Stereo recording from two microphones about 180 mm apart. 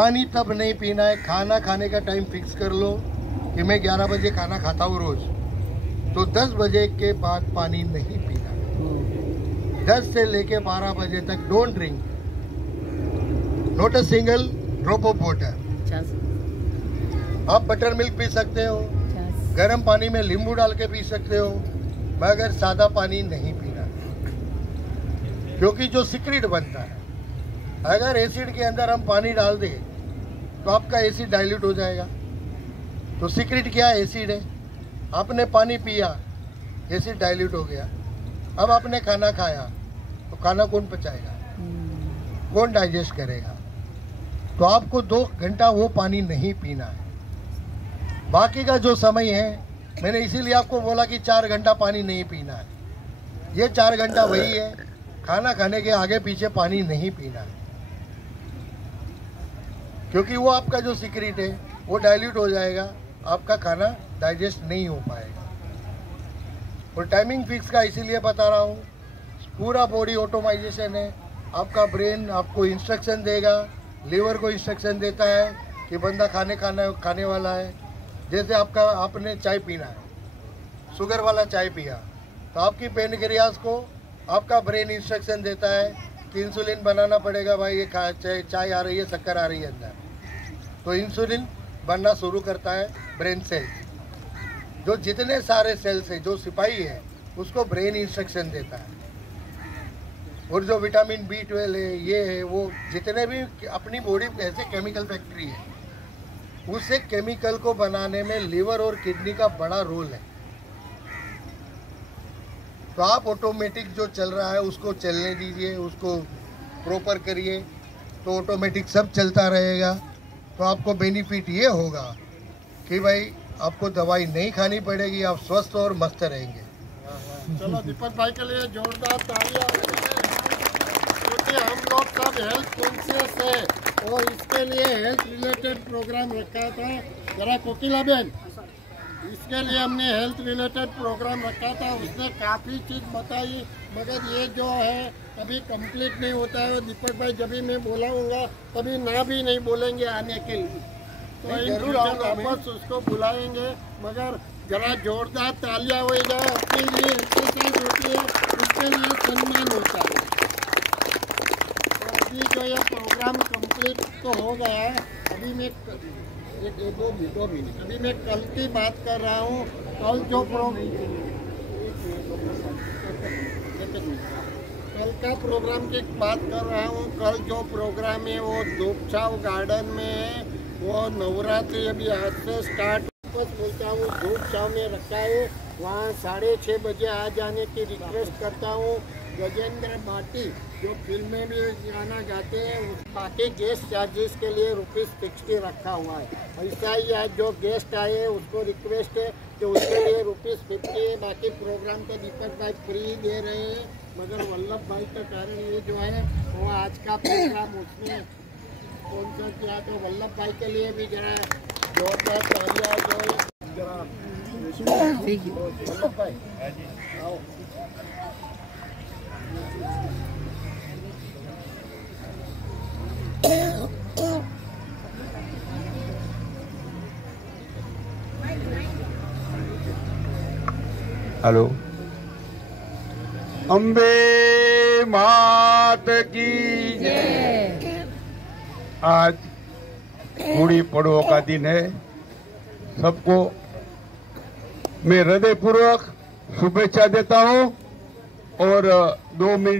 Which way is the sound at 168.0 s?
65° left (ahead or behind).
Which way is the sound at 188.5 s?
25° right (ahead or behind).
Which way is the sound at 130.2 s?
55° right (ahead or behind).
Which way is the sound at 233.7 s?
15° right (ahead or behind).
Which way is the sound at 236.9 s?
60° right (ahead or behind).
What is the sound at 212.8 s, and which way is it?
Speech, 70° right (ahead or behind).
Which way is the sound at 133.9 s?
60° right (ahead or behind).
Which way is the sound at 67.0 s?
10° right (ahead or behind).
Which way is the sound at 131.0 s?
45° right (ahead or behind).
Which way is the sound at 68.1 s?
10° right (ahead or behind).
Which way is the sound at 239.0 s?
10° right (ahead or behind).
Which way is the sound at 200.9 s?
40° right (ahead or behind).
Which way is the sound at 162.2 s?
30° left (ahead or behind).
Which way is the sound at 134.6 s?
60° left (ahead or behind).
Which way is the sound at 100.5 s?
5° right (ahead or behind).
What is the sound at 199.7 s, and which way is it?
Speech, 15° right (ahead or behind).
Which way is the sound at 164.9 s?
60° left (ahead or behind).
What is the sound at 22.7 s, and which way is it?
Speech, 5° right (ahead or behind).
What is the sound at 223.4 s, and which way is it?
Cough, 30° right (ahead or behind).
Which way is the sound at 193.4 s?
5° left (ahead or behind).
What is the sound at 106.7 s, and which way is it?
A man's voice, 5° right (ahead or behind).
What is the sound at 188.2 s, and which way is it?
Speech, 10° right (ahead or behind).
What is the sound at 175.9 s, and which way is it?
Speech, 5° left (ahead or behind).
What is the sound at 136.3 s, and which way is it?
Speech, 50° left (ahead or behind).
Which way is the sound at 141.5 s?
35° left (ahead or behind).